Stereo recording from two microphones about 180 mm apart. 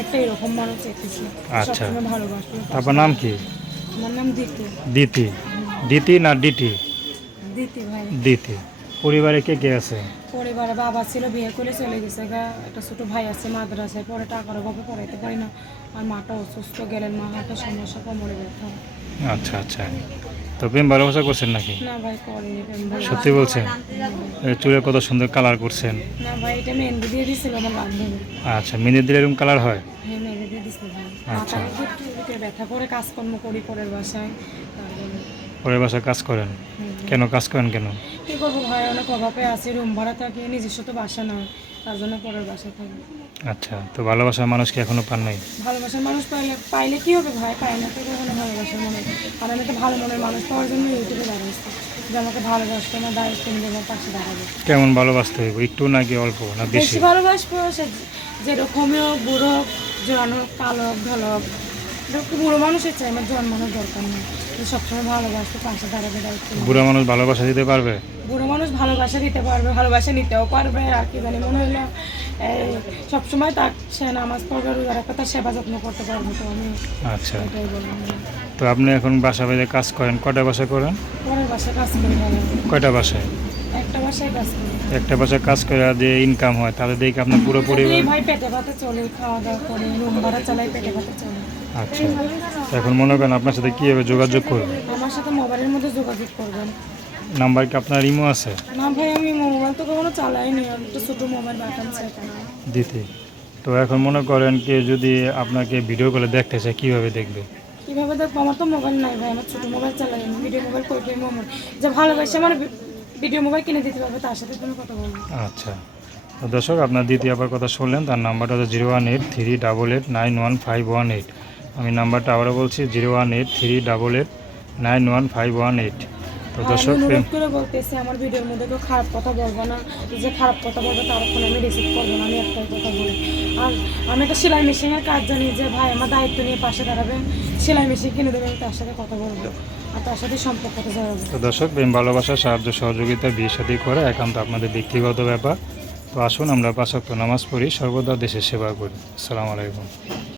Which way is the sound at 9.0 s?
10° left (ahead or behind).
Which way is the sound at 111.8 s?
25° left (ahead or behind).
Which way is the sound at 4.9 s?
10° left (ahead or behind).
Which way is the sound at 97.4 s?
5° left (ahead or behind).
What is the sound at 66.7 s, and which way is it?
Speech, centre (ahead or behind).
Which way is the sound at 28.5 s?
5° left (ahead or behind).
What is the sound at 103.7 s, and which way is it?
Speech, 5° left (ahead or behind).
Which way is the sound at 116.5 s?
5° left (ahead or behind).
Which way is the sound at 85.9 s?
5° left (ahead or behind).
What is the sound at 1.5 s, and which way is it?
A man's voice, 5° left (ahead or behind).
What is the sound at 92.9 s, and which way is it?
Speech, 5° left (ahead or behind).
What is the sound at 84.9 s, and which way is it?
Speech, 5° left (ahead or behind).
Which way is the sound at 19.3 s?
5° left (ahead or behind).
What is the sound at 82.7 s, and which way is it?
Speech, centre (ahead or behind).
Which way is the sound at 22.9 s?
5° left (ahead or behind).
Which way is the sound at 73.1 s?
30° left (ahead or behind).